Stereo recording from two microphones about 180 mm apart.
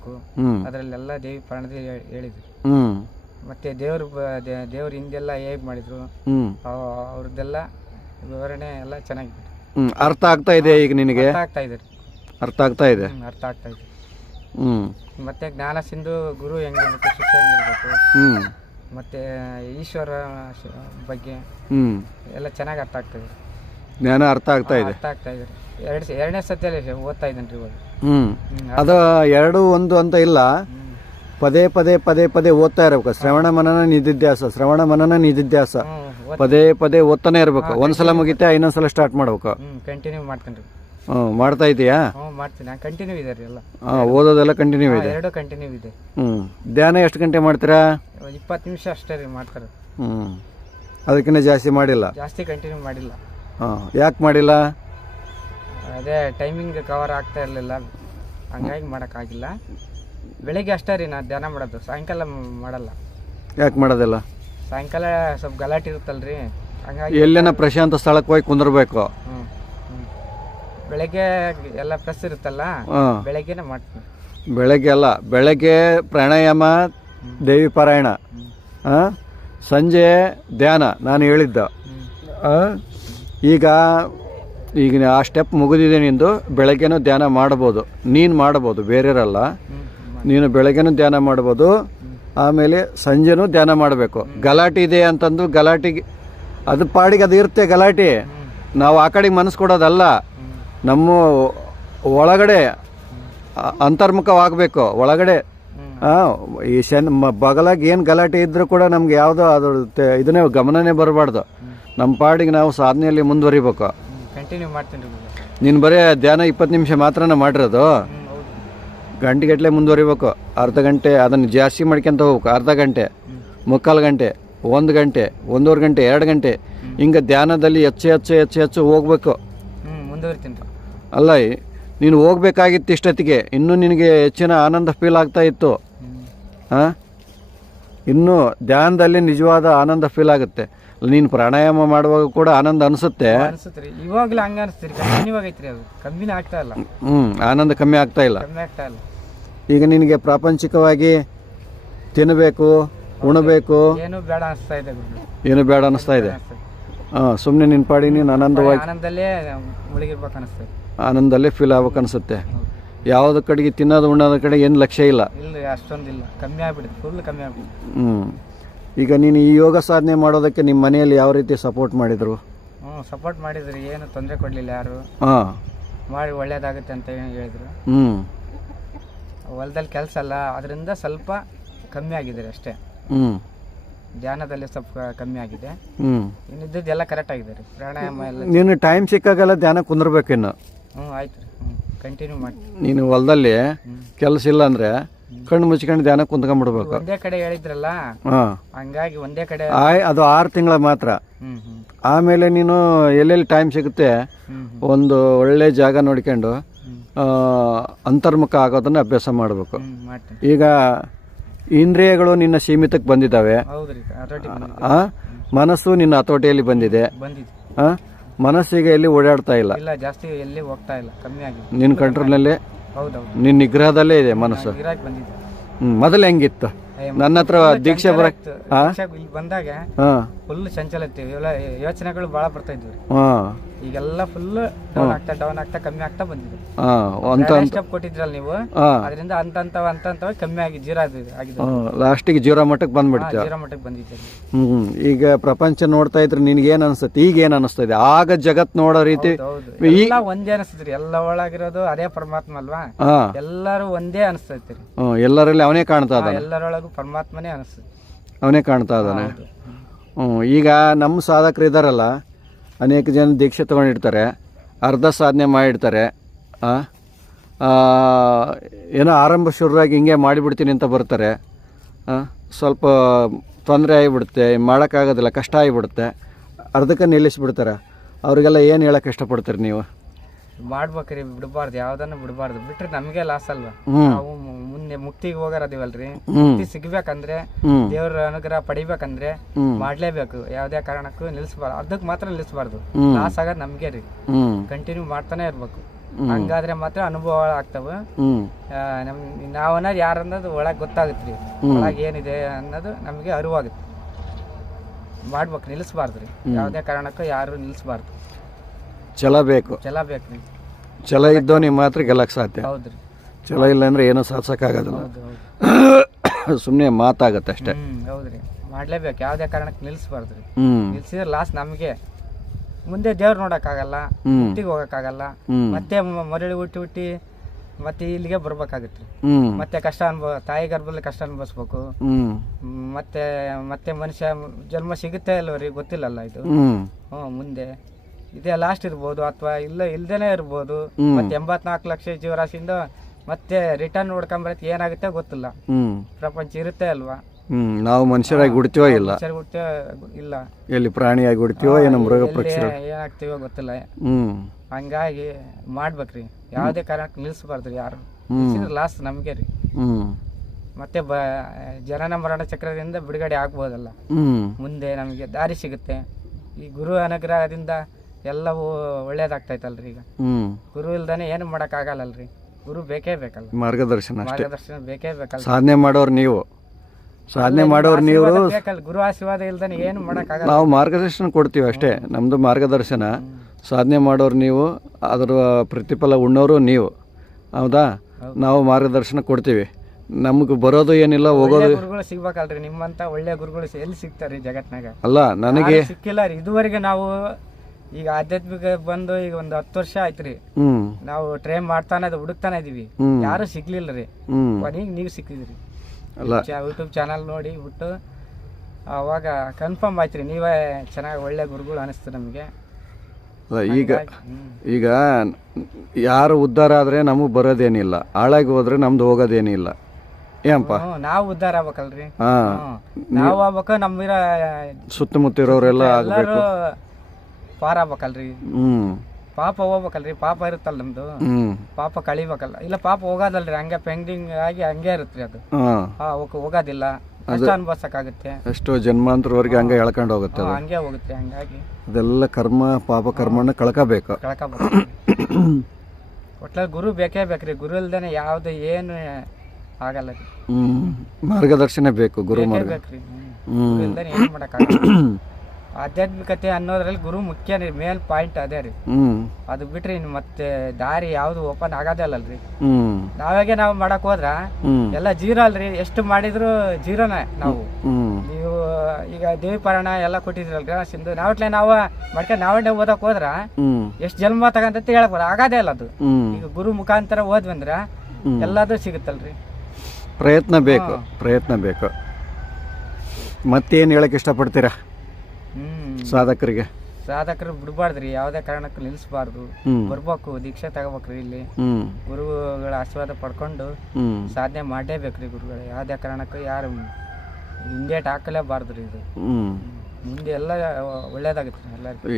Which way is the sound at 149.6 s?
15° left (ahead or behind).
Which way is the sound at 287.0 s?
Centre (ahead or behind).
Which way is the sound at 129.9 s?
Centre (ahead or behind).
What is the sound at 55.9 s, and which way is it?
Speech, centre (ahead or behind).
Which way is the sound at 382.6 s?
5° left (ahead or behind).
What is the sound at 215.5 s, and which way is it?
A man's voice, 10° left (ahead or behind).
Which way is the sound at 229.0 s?
Centre (ahead or behind).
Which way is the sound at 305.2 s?
5° left (ahead or behind).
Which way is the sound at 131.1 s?
Centre (ahead or behind).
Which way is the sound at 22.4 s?
Centre (ahead or behind).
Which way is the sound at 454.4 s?
Centre (ahead or behind).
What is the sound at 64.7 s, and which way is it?
Speech, centre (ahead or behind).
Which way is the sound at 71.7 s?
Centre (ahead or behind).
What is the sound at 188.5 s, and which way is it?
Speech, 15° left (ahead or behind).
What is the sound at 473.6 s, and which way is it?
Speech, 10° left (ahead or behind).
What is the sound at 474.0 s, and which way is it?
Speech, centre (ahead or behind).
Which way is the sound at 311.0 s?
5° left (ahead or behind).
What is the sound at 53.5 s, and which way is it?
Speech, 20° left (ahead or behind).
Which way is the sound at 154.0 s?
Centre (ahead or behind).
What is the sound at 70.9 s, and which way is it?
Speech, centre (ahead or behind).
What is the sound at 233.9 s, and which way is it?
A man's voice, centre (ahead or behind).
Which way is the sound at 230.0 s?
15° left (ahead or behind).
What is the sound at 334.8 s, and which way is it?
Speech, centre (ahead or behind).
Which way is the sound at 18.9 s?
Centre (ahead or behind).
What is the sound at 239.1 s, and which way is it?
A man's voice, centre (ahead or behind).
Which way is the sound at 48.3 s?
Centre (ahead or behind).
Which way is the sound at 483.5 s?
10° left (ahead or behind).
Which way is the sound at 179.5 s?
Centre (ahead or behind).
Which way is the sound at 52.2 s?
Centre (ahead or behind).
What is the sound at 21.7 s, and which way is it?
Speech, 10° left (ahead or behind).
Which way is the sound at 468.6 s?
Centre (ahead or behind).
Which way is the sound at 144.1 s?
Centre (ahead or behind).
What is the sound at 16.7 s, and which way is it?
Crowing, 60° left (ahead or behind).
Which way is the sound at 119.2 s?
5° left (ahead or behind).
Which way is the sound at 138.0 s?
10° left (ahead or behind).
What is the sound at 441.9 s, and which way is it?
A man's voice, 15° left (ahead or behind).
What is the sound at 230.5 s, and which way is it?
A man's voice, centre (ahead or behind).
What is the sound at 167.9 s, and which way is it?
Speech, 10° left (ahead or behind).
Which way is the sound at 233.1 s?
15° left (ahead or behind).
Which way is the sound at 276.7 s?
15° left (ahead or behind).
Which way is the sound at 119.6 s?
5° left (ahead or behind).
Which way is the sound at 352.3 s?
5° left (ahead or behind).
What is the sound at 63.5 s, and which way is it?
Speech, 15° left (ahead or behind).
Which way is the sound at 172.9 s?
Centre (ahead or behind).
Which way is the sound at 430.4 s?
Centre (ahead or behind).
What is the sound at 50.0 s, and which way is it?
Speech, 20° left (ahead or behind).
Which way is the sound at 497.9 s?
Centre (ahead or behind).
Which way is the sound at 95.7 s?
5° left (ahead or behind).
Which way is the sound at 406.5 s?
Centre (ahead or behind).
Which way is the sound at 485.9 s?
5° left (ahead or behind).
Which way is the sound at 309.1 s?
5° left (ahead or behind).